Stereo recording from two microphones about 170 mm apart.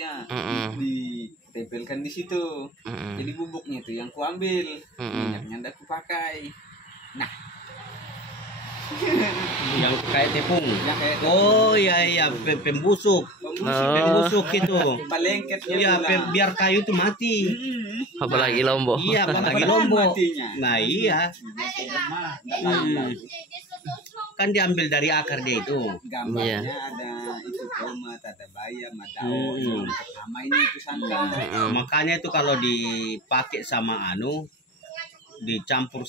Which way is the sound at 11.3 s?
90° left.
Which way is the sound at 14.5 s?
90° left.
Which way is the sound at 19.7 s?
30° left (ahead or behind).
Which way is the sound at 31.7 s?
80° left.